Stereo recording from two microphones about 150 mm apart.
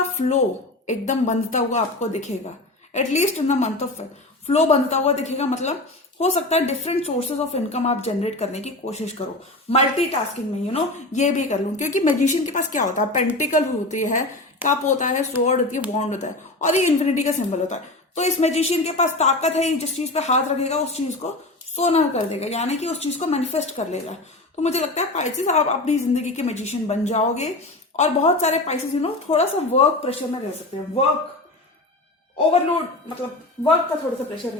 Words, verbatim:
Flow एकदम बंधता हुआ आपको दिखेगा, at least in the month of flow बंधता हुआ दिखेगा। मतलब हो सकता है डिफरेंट सोर्सेज ऑफ इनकम आप जनरेट करने की कोशिश करो, मल्टीटास्किंग में, यू नो ये भी कर लूं, क्योंकि मैजिशियन के पास क्या होता है, पेंटिकल होती है, कप होता है, स्वॉर्ड होती है, वॉन्ड होता है, और ये इन्फिनिटी का सिंबल होता है। तो इस मैजिशियन के पास ताकत है, जिस चीज पे हाथ रखेगा उस चीज को सोना कर देगा, यानी कि उस चीज को मैनिफेस्ट कर लेगा। तो मुझे लगता है पाइसेस आप अपनी जिंदगी के मैजिशियन बन जाओगे। और बहुत सारे पाइसेस यू नो थोड़ा सा वर्क प्रेशर में रह सकते हैं, वर्क ओवरलोड, मतलब वर्क का थोड़ा सा प्रेशर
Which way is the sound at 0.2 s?
50° left (ahead or behind).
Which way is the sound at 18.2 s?
45° left (ahead or behind).